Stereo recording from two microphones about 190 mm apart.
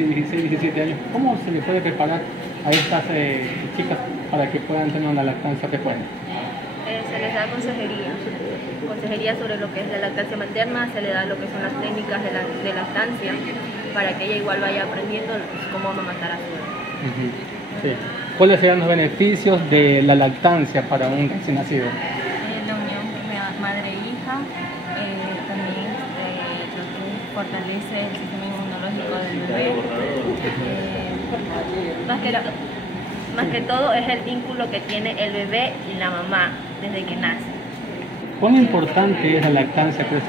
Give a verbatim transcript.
dieciséis, diecisiete años, ¿cómo se le puede preparar a estas eh, chicas para que puedan tener una lactancia frecuente? Eh, se les da consejería, consejería sobre lo que es la lactancia materna, se le da lo que son las técnicas de, la, de lactancia, para que ella igual vaya aprendiendo cómo amamantar a su bebé. Uh-huh. Sí. ¿Cuáles serán los beneficios de la lactancia para un recién nacido? Eh, la unión madre-hija, eh, también eh, lo que fortalece el sistema inmunológico del bebé. Eh, más, que la, más que todo es el vínculo que tiene el bebé y la mamá desde que nace. ¿Cuán importante es la lactancia?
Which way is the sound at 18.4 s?
25° right (ahead or behind).